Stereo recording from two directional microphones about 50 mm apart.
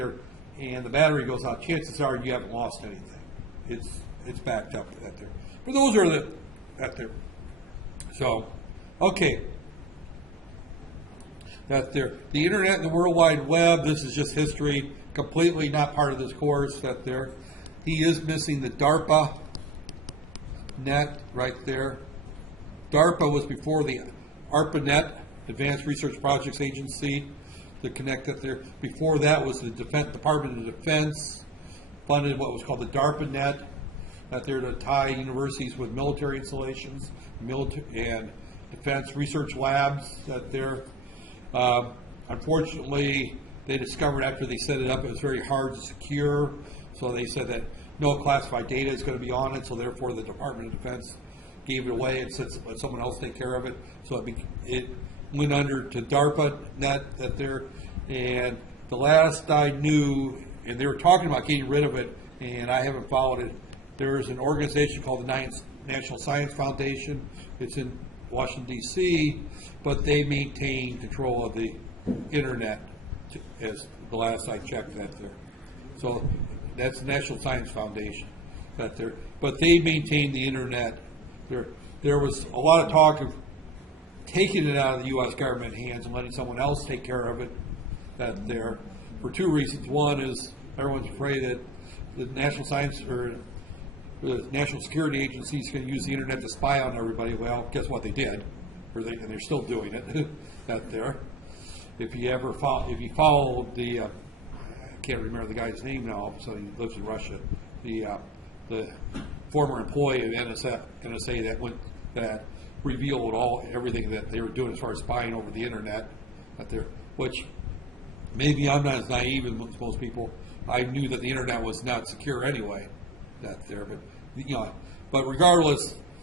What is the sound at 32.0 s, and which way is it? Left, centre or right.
A man's voice, right.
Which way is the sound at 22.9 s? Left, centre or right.
Right.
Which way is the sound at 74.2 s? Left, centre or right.
Right.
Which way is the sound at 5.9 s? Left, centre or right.
Right.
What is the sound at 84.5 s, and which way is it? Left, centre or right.
Speech, right.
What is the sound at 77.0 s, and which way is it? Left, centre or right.
A man's voice, right.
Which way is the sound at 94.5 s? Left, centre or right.
Right.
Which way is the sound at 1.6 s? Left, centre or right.
Right.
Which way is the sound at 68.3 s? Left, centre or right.
Right.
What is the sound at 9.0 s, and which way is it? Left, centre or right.
Speech, right.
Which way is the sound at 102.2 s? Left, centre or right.
Right.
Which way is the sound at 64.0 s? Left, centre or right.
Right.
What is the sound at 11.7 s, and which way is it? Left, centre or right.
A man's voice, right.